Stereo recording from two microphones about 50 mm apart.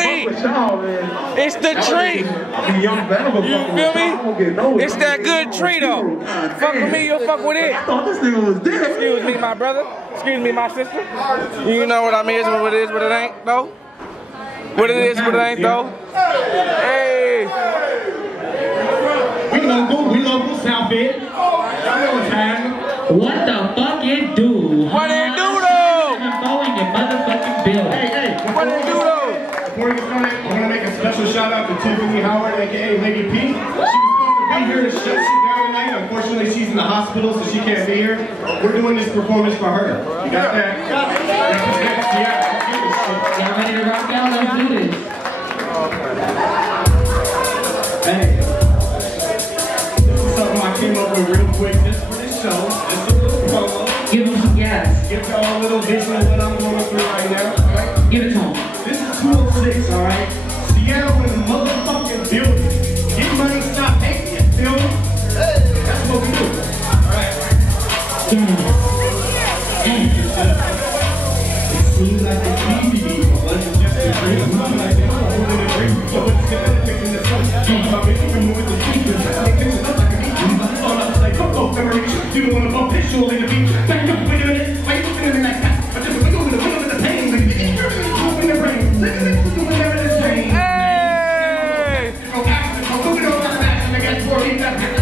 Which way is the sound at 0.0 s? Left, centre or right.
Centre.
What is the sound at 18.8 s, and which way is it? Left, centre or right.
Chatter, right.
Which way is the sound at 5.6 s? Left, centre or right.
Right.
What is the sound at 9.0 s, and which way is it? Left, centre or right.
A man's voice, right.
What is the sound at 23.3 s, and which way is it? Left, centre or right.
A man's voice, centre.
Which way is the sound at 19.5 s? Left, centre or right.
Centre.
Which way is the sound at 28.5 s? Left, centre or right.
Right.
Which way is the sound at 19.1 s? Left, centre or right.
Centre.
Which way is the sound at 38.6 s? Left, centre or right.
Left.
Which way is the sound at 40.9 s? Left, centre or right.
Centre.